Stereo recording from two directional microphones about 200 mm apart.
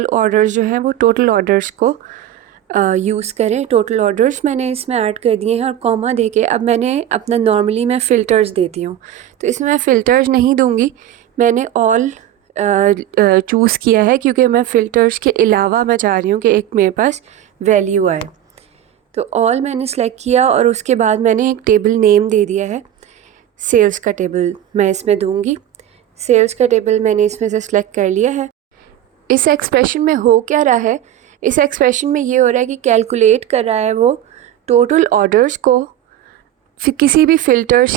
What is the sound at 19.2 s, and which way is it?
A woman's voice, 35° right (ahead or behind).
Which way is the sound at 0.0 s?
40° right (ahead or behind).